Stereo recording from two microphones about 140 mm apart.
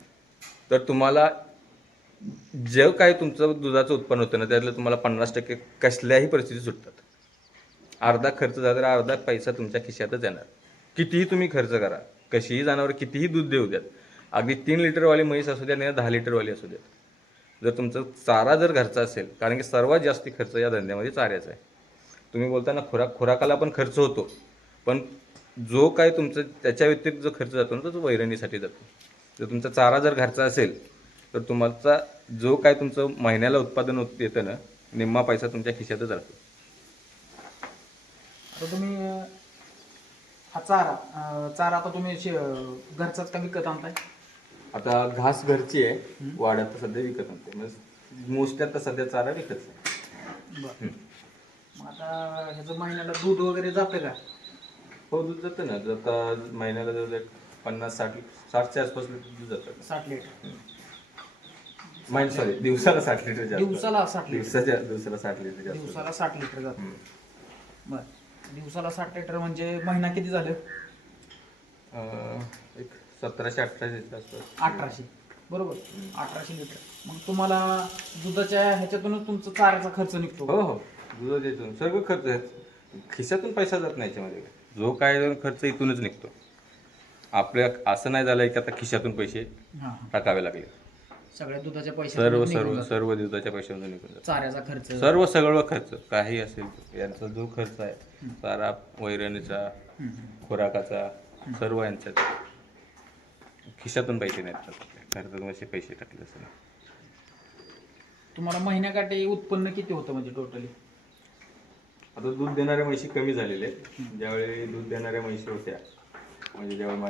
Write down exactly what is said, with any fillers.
तर तुम्हाला जे काही तुमचं दुधाचं उत्पन्न होतं ना त्यातलं तुम्हाला पन्नास टक्के कसल्याही परिस्थितीत सुटतात. अर्धा खर्च झाला तर अर्धा पैसा तुमच्या खिशातच येणार. कितीही तुम्ही खर्च करा, कशीही जनावर कितीही दूध देऊ द्यात, अगदी तीन लिटरवाली म्हैस असू द्या आणि दहा लिटरवाली असू द्यात, जर तुमचं चारा जर घरचा असेल, कारण की सर्वात जास्त खर्च या धंद्यामध्ये चाऱ्याचा आहे. तुम्ही बोलताना खुराक खुराकाला पण खर्च होतो, पण जो काय तुमचं त्याच्या व्यतिरिक्त जो खर्च जातो ना तो वैरणीसाठी जातो. जर तुमचा चारा जर घरचा असेल तर तुमचा जो काय तुमचं महिन्याला उत्पादन होत येतं ना निम्मा पैसा तुमच्या खिशातच राहतो. आता तुम्ही हा चारा चारा आता तुम्ही घरचाच का विकत आणताय? आता घास घरची आहे, वाड्यात सध्या विकत आणते, म्हणजे मोस्टली आता सध्या चारा विकत आहे. बरं, मग आता ह्याचं महिन्याला दूध वगैरे जातं का? हो, दूध जातं ना. आता महिन्याला जर पन्नास साठ साठच्या आसपास दूध जातं. साठ लिटर महिन्या सॉरी दिवसाला साठ लिटर जातं. दिवसाला साठ लिटर दिवसाच्या दिवसाला साठ लिटर दिवसाला साठ लिटर जातं. बरं, दिवसाला साठ लिटर म्हणजे महिना किती झालं? एक सतराशे अठराशे आसपास. अठराशे बरोबर, अठराशे लिटर. मग तुम्हाला दुधाच्या ह्याच्यातूनच तुमचा चाऱ्याचा खर्च निघतो? हो हो, दुधाच्यातून सर्व खर्च आहेत, खिशातून पैसा जात नाही याच्यामध्ये. जो काय खर्च इथूनच निघतो. आपल्या असं नाही झालं की आता खिशातून पैसे टाकावे लागले. सगळ्या दुधाच्या पैसे सर्व सर्व सर्व दुधाच्या पैशातून निघून जातो. चाऱ्याचा खर्च सर्व सगळं खर्च काही असेल यांचा जो खर्च आहे, चारा, वैरणीचा, खुराकाचा, सर्व यांच्यात खिशातून पैसे नाहीत. खर्चातून असे पैसे टाकले असेल. तुम्हाला महिन्याकाठी उत्पन्न किती होतं म्हणजे टोटली? आता दूध देणाऱ्या म्हशी कमी झालेले. ज्यावेळी दूध देणाऱ्या म्हशी होत्या, म्हणजे जेव्हा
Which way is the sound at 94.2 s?
90° right.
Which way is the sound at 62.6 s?
20° left (ahead or behind).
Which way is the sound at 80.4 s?
25° left (ahead or behind).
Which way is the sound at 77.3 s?
20° right (ahead or behind).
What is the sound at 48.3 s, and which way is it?
Speech, 20° left (ahead or behind).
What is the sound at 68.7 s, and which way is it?
Speech, 15° right (ahead or behind).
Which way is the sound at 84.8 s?
10° left (ahead or behind).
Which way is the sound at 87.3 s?
Centre (ahead or behind).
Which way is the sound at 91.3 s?
85° right.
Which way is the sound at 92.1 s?
5° left (ahead or behind).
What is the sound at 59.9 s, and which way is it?
Speech, 15° right (ahead or behind).